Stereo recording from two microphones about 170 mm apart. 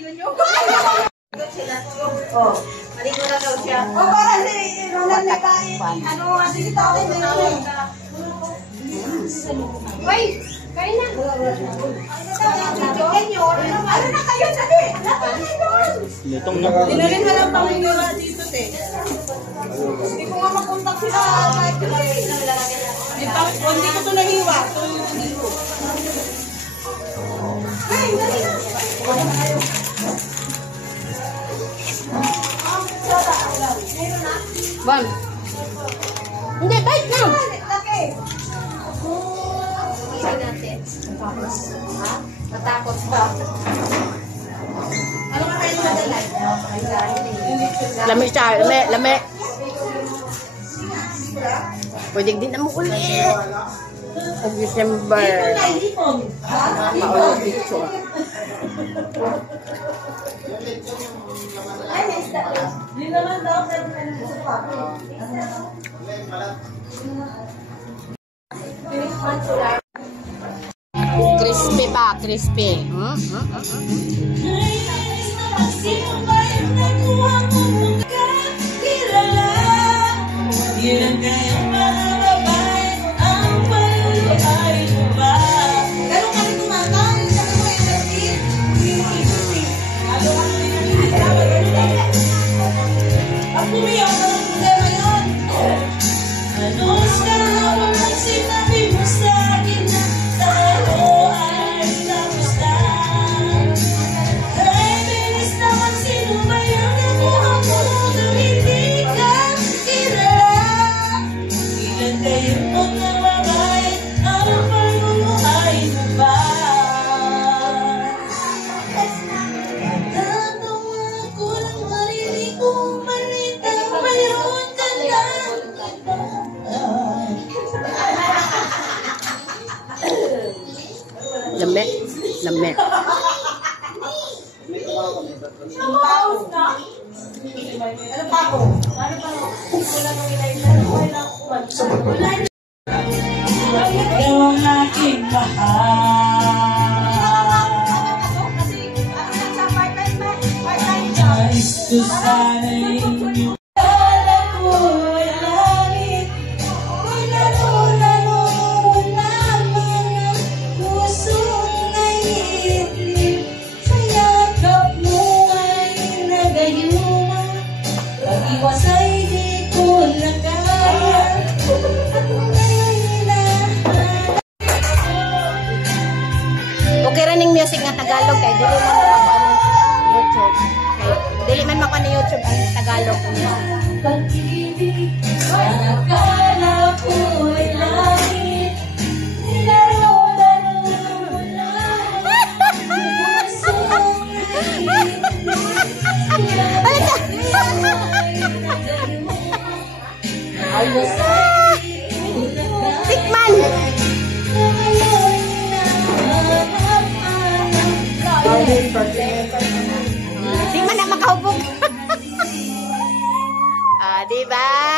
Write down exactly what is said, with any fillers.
Oh, maligo na daw siya. Oh, para si Roland na kain. Ano, kasi si Tawin na yun. Uy, kain na. Ano na kayo, sabi? Litong na. Dinalin na lang panginoon dito, te. Hindi ko nga makontak sila. Hindi ko ito nahiwa. Ay, dali na. Ban. Hindi, bait na. Okay. Hindi natin. Ha? Matakot ba? Ano ka kayo madalag? Lami siya. Lami. Lami. Pwede din na mo ulit. Pag December. Maulit dito. Ay, nesta. Hindi naman daw pwede na nasa papi. Crispy pa, crispy. Hmm? Hmm? Lame, lame. Ano pa ako? Ano pa ako? Wala kang ilay-ilay. Wala akong ilay. Ikaw ang aking mahal. Nais ko sana inyong alam ko ay langit. Lalo-lalo naman ang pusong naiitlip. Sa yakap mo ay nagayuma. Pag-iwas ay di ko na kaya. Okay running music nga Tagalog kay dili man makuha ng YouTube. Kay dili man makuha ng YouTube ang Tagalog. Pag-ibig, akala ko ay langit. Nilaro-laro mo lang. Pusong Tikman! Di man na makahubog. Ah, diba?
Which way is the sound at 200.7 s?
15° right (ahead or behind).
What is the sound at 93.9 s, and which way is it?
Music, centre (ahead or behind).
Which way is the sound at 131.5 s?
15° right (ahead or behind).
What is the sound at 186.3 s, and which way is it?
Music, centre (ahead or behind).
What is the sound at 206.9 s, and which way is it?
Music, centre (ahead or behind).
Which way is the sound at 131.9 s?
Centre (ahead or behind).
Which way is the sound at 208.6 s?
Centre (ahead or behind).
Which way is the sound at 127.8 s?
Centre (ahead or behind).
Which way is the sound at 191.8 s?
20° right (ahead or behind).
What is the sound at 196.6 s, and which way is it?
Music, 20° right (ahead or behind).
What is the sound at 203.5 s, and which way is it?
Music, centre (ahead or behind).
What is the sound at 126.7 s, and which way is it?
Music, centre (ahead or behind).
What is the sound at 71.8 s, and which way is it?
Music, 20° left (ahead or behind).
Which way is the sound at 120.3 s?
Centre (ahead or behind).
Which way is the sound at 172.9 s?
Centre (ahead or behind).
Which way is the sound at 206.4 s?
20° right (ahead or behind).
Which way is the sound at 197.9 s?
Centre (ahead or behind).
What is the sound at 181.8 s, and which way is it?
Music, centre (ahead or behind).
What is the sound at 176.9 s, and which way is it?
Music, centre (ahead or behind).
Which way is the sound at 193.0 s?
Centre (ahead or behind).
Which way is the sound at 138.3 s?
Centre (ahead or behind).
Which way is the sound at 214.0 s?
15° right (ahead or behind).